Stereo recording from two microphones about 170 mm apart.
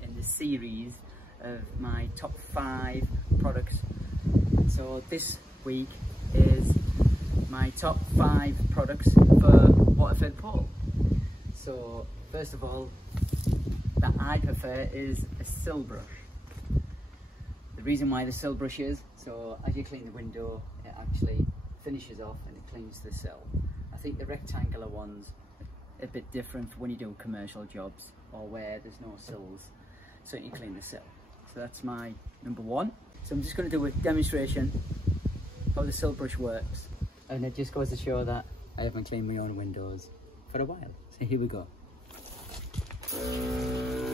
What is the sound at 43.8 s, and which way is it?
Pump, centre (ahead or behind).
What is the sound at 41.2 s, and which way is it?
Speech, 40° left (ahead or behind).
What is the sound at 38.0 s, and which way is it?
Speech, 15° left (ahead or behind).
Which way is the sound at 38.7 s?
25° left (ahead or behind).